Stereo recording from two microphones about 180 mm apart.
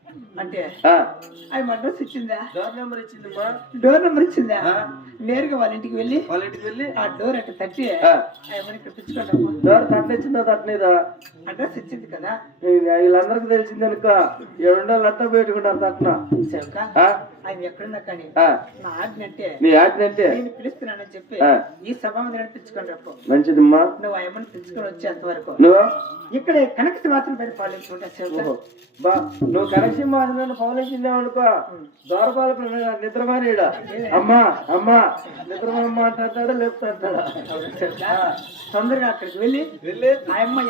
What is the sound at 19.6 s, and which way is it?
A man's voice, 50° right (ahead or behind).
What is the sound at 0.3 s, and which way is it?
A man's voice, 45° right (ahead or behind).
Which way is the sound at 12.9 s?
45° right (ahead or behind).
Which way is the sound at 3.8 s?
45° right (ahead or behind).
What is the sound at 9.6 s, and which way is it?
A man's voice, 45° right (ahead or behind).